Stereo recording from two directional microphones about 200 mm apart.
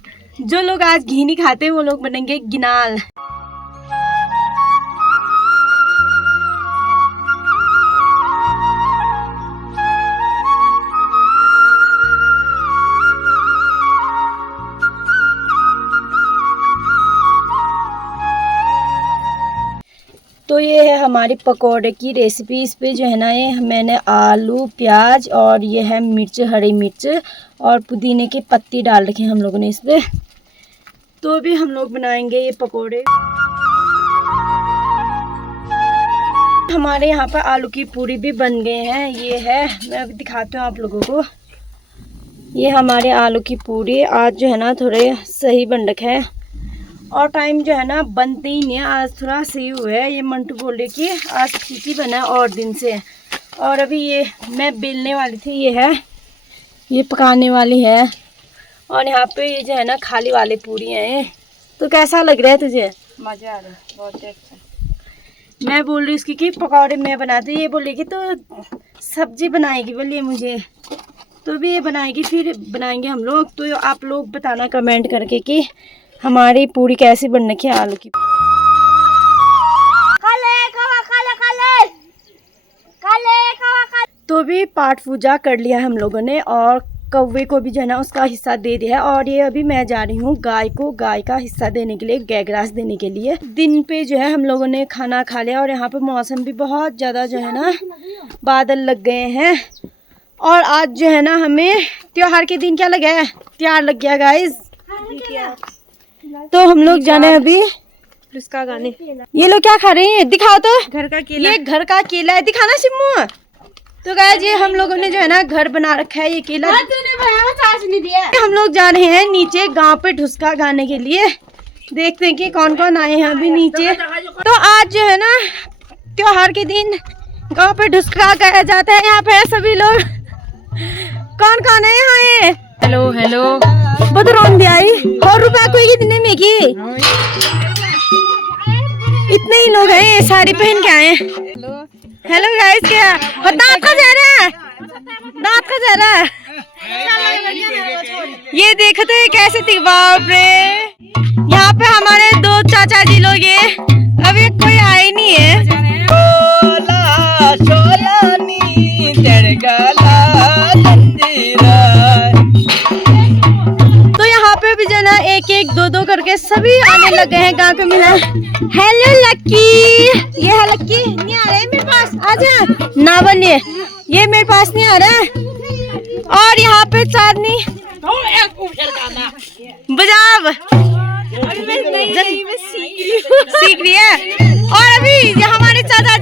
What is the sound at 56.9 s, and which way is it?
Speech, 20° left (ahead or behind).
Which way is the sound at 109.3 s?
10° left (ahead or behind).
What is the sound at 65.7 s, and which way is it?
Speech, 5° right (ahead or behind).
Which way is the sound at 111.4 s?
5° right (ahead or behind).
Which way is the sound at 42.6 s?
10° right (ahead or behind).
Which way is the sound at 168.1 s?
25° left (ahead or behind).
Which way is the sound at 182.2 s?
10° right (ahead or behind).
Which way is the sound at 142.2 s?
5° right (ahead or behind).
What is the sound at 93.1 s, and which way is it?
A woman's voice, 5° right (ahead or behind).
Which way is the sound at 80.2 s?
20° right (ahead or behind).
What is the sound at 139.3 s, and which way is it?
Speech, 15° left (ahead or behind).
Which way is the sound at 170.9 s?
40° right (ahead or behind).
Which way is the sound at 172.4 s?
30° left (ahead or behind).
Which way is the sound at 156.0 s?
15° right (ahead or behind).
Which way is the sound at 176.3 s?
Centre (ahead or behind).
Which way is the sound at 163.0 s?
20° right (ahead or behind).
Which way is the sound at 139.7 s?
10° left (ahead or behind).